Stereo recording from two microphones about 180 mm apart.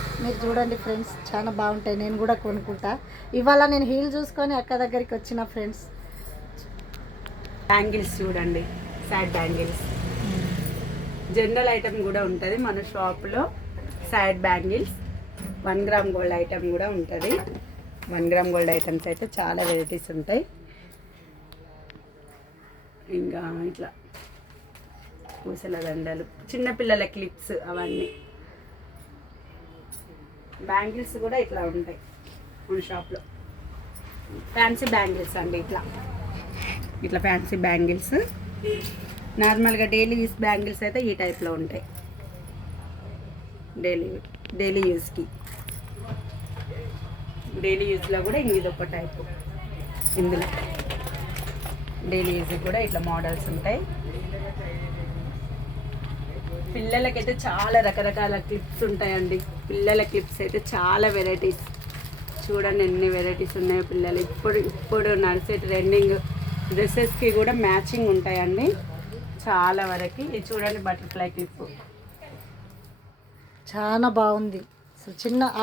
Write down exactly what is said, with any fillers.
మీరు చూడండి ఫ్రెండ్స్, చాలా బాగుంటాయి. నేను కూడా కొనుక్కుంటా. ఇవాళ నేను హీల్ చూసుకొని అక్క దగ్గరికి వచ్చిన ఫ్రెండ్స్. బ్యాంగిల్స్ చూడండి, సైడ్ బ్యాంగిల్స్. జనరల్ ఐటమ్ కూడా ఉంటుంది మన షాప్లో. Side bangles one gram gold item కూడా ఉంటుంది. వన్ గ్రామ్ గోల్డ్ ఐటమ్స్ అయితే చాలా వెరైటీస్ ఉంటాయి. ఇంకా ఇట్లా పూసల దండలు, చిన్నపిల్లల క్లిప్స్, అవన్నీ బ్యాంగిల్స్ కూడా ఇట్లా ఉంటాయి మన షాప్లో. ఫ్యాన్సీ బ్యాంగిల్స్ అండి, ఇట్లా ఇట్లా ఫ్యాన్సీ బ్యాంగిల్స్. నార్మల్గా డైలీ యూస్ బ్యాంగిల్స్ అయితే ఈ టైప్లో ఉంటాయి. డైలీ డైలీ యూస్కి డైలీ యూస్లో కూడా ఇది ఒక టైపు. ఇందులో డైలీ యూస్ కూడా ఇట్లా మోడల్స్ ఉంటాయి. పిల్లలకైతే చాలా రకరకాల క్లిప్స్ ఉంటాయండి. పిల్లల క్లిప్స్ అయితే చాలా వెరైటీస్. చూడండి ఎన్ని వెరైటీస్ ఉన్నాయో పిల్లలు. ఇప్పుడు ఇప్పుడు నడిచే ట్రెండింగ్ డ్రెస్సెస్కి కూడా మ్యాచింగ్ ఉంటాయండి చాలా వరకు. ఇది చూడండి బటర్ఫ్లై క్లిప్, చాలా బాగుంది. చిన్న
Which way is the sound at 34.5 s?
15° left (ahead or behind).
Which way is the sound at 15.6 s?
30° left (ahead or behind).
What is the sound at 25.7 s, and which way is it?
Speech, 10° right (ahead or behind).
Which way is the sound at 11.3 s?
25° left (ahead or behind).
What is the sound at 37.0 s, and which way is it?
Speech, 65° left (ahead or behind).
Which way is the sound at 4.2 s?
20° right (ahead or behind).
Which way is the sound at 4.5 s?
Centre (ahead or behind).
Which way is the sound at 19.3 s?
25° left (ahead or behind).